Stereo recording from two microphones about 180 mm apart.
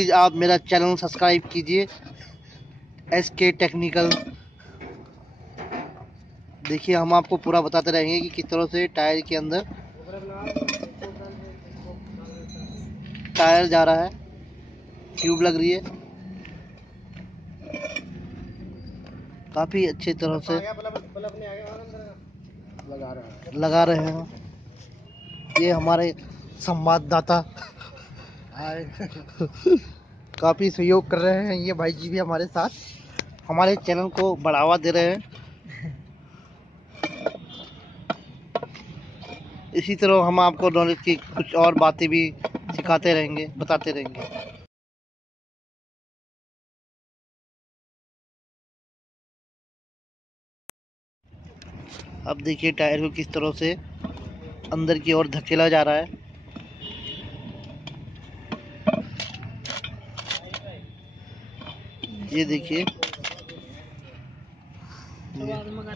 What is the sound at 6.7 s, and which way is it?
Speech, 5° left (ahead or behind).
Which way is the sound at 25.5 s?
10° left (ahead or behind).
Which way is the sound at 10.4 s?
5° left (ahead or behind).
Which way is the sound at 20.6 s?
20° left (ahead or behind).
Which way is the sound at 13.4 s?
5° left (ahead or behind).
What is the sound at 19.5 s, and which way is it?
Speech, 5° left (ahead or behind).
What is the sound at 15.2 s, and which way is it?
Speech, 5° left (ahead or behind).